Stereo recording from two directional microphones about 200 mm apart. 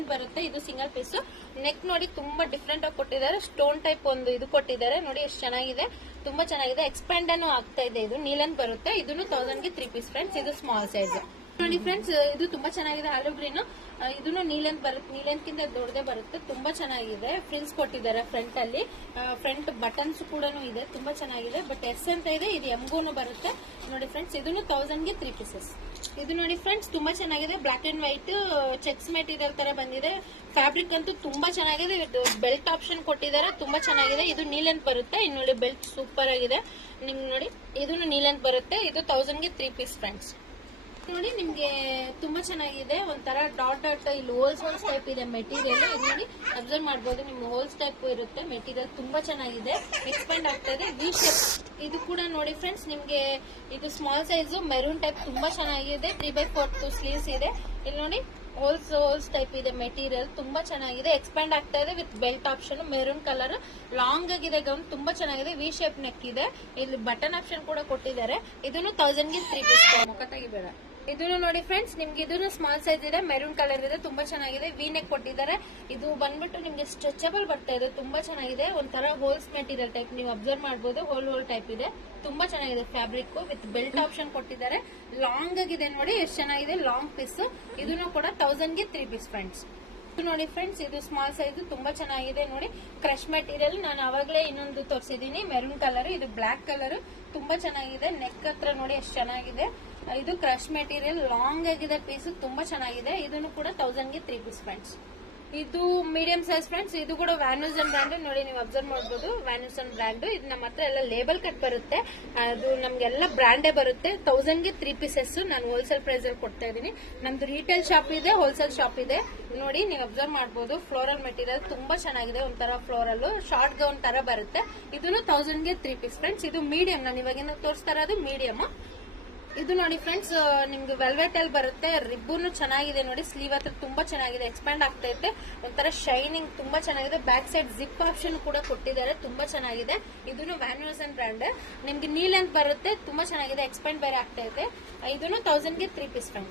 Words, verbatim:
ಬರುತ್ತೆ. ಇದು single piece. Neck ನೋಡಿ ತುಂಬಾ ಡಿಫ್ರೆಂಟ್ ಆಗಿ ಕೊಟ್ಟಿದ್ದಾರೆ. ಸ್ಟೋನ್ ಟೈಪ್ ಒಂದು ಇದು ಕೊಟ್ಟಿದ್ದಾರೆ ನೋಡಿ, ಎಷ್ಟು ಚೆನ್ನಾಗಿದೆ, ತುಂಬಾ ಚೆನ್ನಾಗಿದೆ. ಎಕ್ಸ್ಪ್ಯಾಂಡ್ ಅನ್ನು ಆಗ್ತಾ ಇದೆ. ಇದು ನೀಲನ್ ಬರುತ್ತೆ. ಇದನ್ನು ತೌಸಂಡ್ ಗೆ ತ್ರೀ ಪೀಸ್ ಫ್ರೆಂಡ್ಸ್. ಇದು ಸ್ಮಾಲ್ ಸೈಜ್ ನೋಡಿ ಫ್ರೆಂಡ್ಸ್. ಇದು ತುಂಬಾ ಚೆನ್ನಾಗಿದೆ. Olive green. ಇದನ್ನು ನೀಲೆಂತ್ ಬರುತ್ತೆ, ನೀಲೆಂತ್ಕಿಂತ ದೊಡ್ಡದೇ ಬರುತ್ತೆ. ತುಂಬಾ ಚೆನ್ನಾಗಿದೆ. ಫ್ರಿಲ್ಸ್ ಕೊಟ್ಟಿದ್ದಾರೆ ಫ್ರಂಟ್ ಅಲ್ಲಿ. ಫ್ರಂಟ್ ಬಟನ್ಸ್ ಕೂಡ ಇದೆ, ತುಂಬಾ ಚೆನ್ನಾಗಿದೆ. ಬಟ್ ಎಸ್ ಅಂತ ಇದೆ. ಇದು ಎಮ್ಗೋನು ಬರುತ್ತೆ ನೋಡಿ ಫ್ರೆಂಡ್ಸ್. ಇದನ್ನು ತೌಸಂಡ್ ಗೆ ತ್ರೀ ಪೀಸಸ್. ಇದು ನೋಡಿ ಫ್ರೆಂಡ್ಸ್ ತುಂಬಾ ಚೆನ್ನಾಗಿದೆ. Black and white cheques material ತರ ಬಂದಿದೆ. ಫ್ಯಾಬ್ರಿಕ್ ಅಂತೂ ತುಂಬಾ ಚೆನ್ನಾಗಿದೆ. ಬೆಲ್ಟ್ ಆಪ್ಷನ್ ಕೊಟ್ಟಿದ್ದಾರೆ, ತುಂಬಾ ಚೆನ್ನಾಗಿದೆ. ಇದು ನೀಲೆಂತ್ ಬರುತ್ತೆ. ಇನ್ನು ನೋಡಿ ಬೆಲ್ಟ್ ಸೂಪರ್ ಆಗಿದೆ. ನಿಮ್ಗೆ ನೋಡಿ ಇದನ್ನು ನೀಲೆಂತ್ ಬರುತ್ತೆ. ಇದು ತೌಸಂಡ್ ಗೆ ತ್ರೀ ಪೀಸ್ ಫ್ರೆಂಡ್ಸ್. ನೋಡಿ ನಿಮ್ಗೆ ತುಂಬಾ ಚೆನ್ನಾಗಿದೆ. ಒಂಥರ ಡಾಟ್ ಡಾಟ್ ಇಲ್ಲಿ ಹೋಲ್ಸ್ ಹೋಲ್ಸ್ ಟೈಪ್ ಇದೆ ಮೆಟೀರಿಯಲ್. ಇದು ನೋಡಿ ಅಬ್ಸರ್ವ್ ಮಾಡಬಹುದು. ನಿಮ್ಗೆ ಹೋಲ್ಸ್ ಟೈಪ್ ಇರುತ್ತೆ ಮೆಟೀರಿಯಲ್. ತುಂಬಾ ಚೆನ್ನಾಗಿದೆ. ಎಕ್ಸ್ಪೆಂಡ್ ಆಗ್ತಾ ಇದೆ. V shape. ಇದು ಕೂಡ ನೋಡಿ ಫ್ರೆಂಡ್ಸ್ ನಿಮ್ಗೆ ಇದು ಸ್ಮಾಲ್ ಸೈಜ್ ಮೆರೂನ್ ಟೈಪ್ ತುಂಬಾ ಚೆನ್ನಾಗಿದೆ. ತ್ರೀ ಬೈ ಫೋರ್ತ್ ಸ್ಲೀವ್ಸ್ ಇದೆ. ಇಲ್ಲಿ ನೋಡಿ ಹೋಲ್ಸ್ ಹೋಲ್ಸ್ ಟೈಪ್ ಇದೆ ಮೆಟೀರಿಯಲ್. ತುಂಬಾ ಚೆನ್ನಾಗಿದೆ. ಎಕ್ಸ್ಪ್ಯಾಂಡ್ ಆಗ್ತಾ ಇದೆ with belt option. Maroon colour long ಆಗಿದೆ ಗೌನ್. ತುಂಬಾ ಚೆನ್ನಾಗಿದೆ. ವಿ ಶೇಪ್ ನೆಕ್ ಇದೆ. ಇಲ್ಲಿ ಬಟನ್ ಆಪ್ಷನ್ ಕೂಡ ಕೊಟ್ಟಿದ್ದಾರೆ. ಇದನ್ನು ತೌಸಂಡ್ ಗೆ ತ್ರೀ ಪೀಸ್. ಮುಖ ತೆಗಿಬೇಡ. ಇದನ್ನು ನೋಡಿ ಫ್ರೆಂಡ್ಸ್ ನಿಮ್ಗೆ ಇದನ್ನು ಸ್ಮಾಲ್ ಸೈಜ್ ಇದೆ. ಮೆರೂನ್ ಕಲರ್ ಇದೆ. ತುಂಬಾ ಚೆನ್ನಾಗಿದೆ. ವಿ ನೆಕ್ ಕೊಟ್ಟಿದ್ದಾರೆ. ಇದು ಬಂದ್ಬಿಟ್ಟು ನಿಮ್ಗೆ ಸ್ಟ್ರೆಚಬಲ್ ಬರ್ತಾ ಇದೆ. ತುಂಬಾ ಚೆನ್ನಾಗಿದೆ. ಒಂಥರ ಹೋಲ್ಸ್ ಮೆಟೀರಿಯಲ್ ಟೈಪ್ ನೀವು ಅಬ್ಸರ್ವ್ ಮಾಡಬಹುದು. ಹೋಲ್ ಹೋಲ್ ಟೈಪ್ ಇದೆ. ತುಂಬಾ ಚೆನ್ನಾಗಿದೆ. ಫ್ಯಾಬ್ರಿಕ್ ವಿತ್ ಬೆಲ್ಟ್ ಆಪ್ಷನ್ ಕೊಟ್ಟಿದ್ದಾರೆ. ಲಾಂಗ್ ಆಗಿದೆ ನೋಡಿ, ಎಷ್ಟು ಚೆನ್ನಾಗಿದೆ. Long piece. ಇದನ್ನು ಕೂಡ ತೌಸಂಡ್ ಗೆ ತ್ರೀ ಪೀಸ್ ಫ್ರೆಂಡ್ಸ್. ನೋಡಿ ಫ್ರೆಂಡ್ಸ್ ಇದು ಸ್ಮಾಲ್ ಸೈಜ್ ತುಂಬಾ ಚೆನ್ನಾಗಿದೆ. ನೋಡಿ ಕ್ರಶ್ ಮೆಟೀರಿಯಲ್ ನಾನು ಅವಾಗಲೇ ಇನ್ನೊಂದು ತೋರಿಸಿದೀನಿ. ಮೆರೂನ್ ಕಲರ್, ಇದು ಬ್ಲಾಕ್ ಕಲರ್. ತುಂಬಾ ಚೆನ್ನಾಗಿದೆ. ನೆಕ್ ಹತ್ರ ನೋಡಿ ಎಷ್ಟು ಚೆನ್ನಾಗಿದೆ. ಇದು ಕ್ರಶ್ ಮೆಟೀರಿಯಲ್ ಲಾಂಗ್ ಆಗಿದೆ ಪೀಸ್. ತುಂಬಾ ಚೆನ್ನಾಗಿದೆ. ಇದನ್ನು ಕೂಡ ತೌಸಂಡ್ ಗೆ ತ್ರೀ ಪೀಸ್ ಫ್ರೆಂಡ್ಸ್. ಇದು ಮೀಡಿಯಂ ಸೈಜ್ ಫ್ರೆಂಡ್ಸ್. ಇದು ಕೂಡ ವ್ಯಾನ್ಯೂಸನ್ ಬ್ರ್ಯಾಂಡ್ ನೋಡಿ, ನೀವು ಅಬ್ಸರ್ವ್ ಮಾಡಬಹುದು. ವ್ಯಾನ್ಯೂಸನ್ ಬ್ರ್ಯಾಂಡ್. ಇದು ನಮ್ಮ ಹತ್ರ ಎಲ್ಲ ಲೇಬಲ್ ಕಟ್ ಬರುತ್ತೆ. ಅದು ನಮ್ಗೆಲ್ಲ ಬ್ರ್ಯಾಂಡೇ ಬರುತ್ತೆ. ತೌಸಂಡ್ ಗೆ ತ್ರೀ ಪೀಸಸ್ ನಾನು ಹೋಲ್ಸೇಲ್ ಪ್ರೈಸ್ ಅಲ್ಲಿ ಕೊಡ್ತಾ ಇದೀನಿ. ನಮ್ದು ರಿಟೇಲ್ ಶಾಪ್ ಇದೆ, ಹೋಲ್ಸೇಲ್ ಶಾಪ್ ಇದೆ. ನೋಡಿ ನೀವು ಅಬ್ಸರ್ವ್ ಮಾಡಬಹುದು. ಫ್ಲೋರಲ್ ಮೆಟೀರಿಯಲ್ ತುಂಬಾ ಚೆನ್ನಾಗಿದೆ. ಒಂಥರ ಫ್ಲೋರಲ್ ಶಾರ್ಟ್ ಗೌನ್ ತರ ಬರುತ್ತೆ. ಇದನ್ನು ತೌಸಂಡ್ ಗೆ ತ್ರೀ ಪೀಸ್ ಫ್ರೆಂಡ್ಸ್. ಇದು ಮೀಡಿಯಂ. ನಾನು ಇವಾಗ ತೋರಿಸ್ತಾ ಇರೋದು ಮೀಡಿಯಂ. ಇದು ನೋಡಿ ಫ್ರೆಂಡ್ಸ್ ನಿಮ್ಗೆ ವೆಲ್ವೆಟ್ ಅಲ್ಲಿ ಬರುತ್ತೆ. ರಿಬ್ಬನ್ ಚೆನ್ನಾಗಿದೆ ನೋಡಿ. ಸ್ಲೀವ್ ಹತ್ರ ತುಂಬಾ ಚೆನ್ನಾಗಿದೆ. ಎಕ್ಸ್ಪ್ಯಾಂಡ್ ಆಗ್ತಾ ಇದೆ. ಒಂಥರ ಶೈನಿಂಗ್ ತುಂಬಾ ಚೆನ್ನಾಗಿದೆ. ಬ್ಯಾಕ್ ಸೈಡ್ ಜಿಪ್ ಆಪ್ಷನ್ ಕೂಡ ಕೊಟ್ಟಿದ್ದಾರೆ. ತುಂಬಾ ಚೆನ್ನಾಗಿದೆ. ಇದನ್ನು ವ್ಯಾನ್ಯೂಸನ್ ಬ್ರ್ಯಾಂಡ್. ನಿಮ್ಗೆ ನೀಲ್ ಅಂತ ಬರುತ್ತೆ. ತುಂಬಾ ಚೆನ್ನಾಗಿದೆ. ಎಕ್ಸ್ಪ್ಯಾಂಡ್ ಬೇರೆ ಆಗ್ತಾ ಇದೆ. ಇದನ್ನು ತೌಸಂಡ್ ಗೆ ತ್ರೀ ಪೀಸ್ ಫ್ರೆಂಡ್ಸ್.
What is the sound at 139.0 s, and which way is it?
A woman's voice, 40° left (ahead or behind).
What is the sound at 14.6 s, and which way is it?
A woman's voice, 35° left (ahead or behind).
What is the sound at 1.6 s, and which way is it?
A woman's voice, 45° left (ahead or behind).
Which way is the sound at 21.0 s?
30° left (ahead or behind).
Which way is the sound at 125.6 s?
50° left (ahead or behind).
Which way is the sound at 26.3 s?
35° left (ahead or behind).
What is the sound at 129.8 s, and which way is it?
A woman's voice, 45° left (ahead or behind).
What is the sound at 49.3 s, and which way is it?
A woman's voice, 25° left (ahead or behind).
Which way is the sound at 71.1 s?
50° left (ahead or behind).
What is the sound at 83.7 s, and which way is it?
A woman's voice, 35° left (ahead or behind).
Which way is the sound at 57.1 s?
35° left (ahead or behind).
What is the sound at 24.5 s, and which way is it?
A woman's voice, 30° left (ahead or behind).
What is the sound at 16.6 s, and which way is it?
A woman's voice, 35° left (ahead or behind).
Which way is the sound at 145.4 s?
35° left (ahead or behind).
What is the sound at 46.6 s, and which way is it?
Speech, 30° left (ahead or behind).